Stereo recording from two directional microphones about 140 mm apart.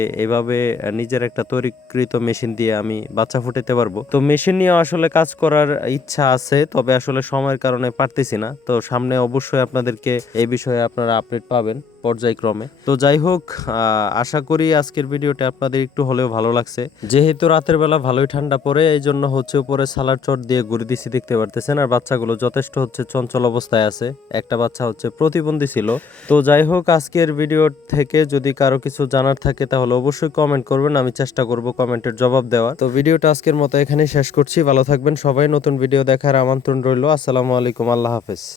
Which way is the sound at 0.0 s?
20° left (ahead or behind).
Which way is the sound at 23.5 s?
30° left (ahead or behind).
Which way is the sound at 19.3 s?
30° left (ahead or behind).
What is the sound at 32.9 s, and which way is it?
Speech, 55° left (ahead or behind).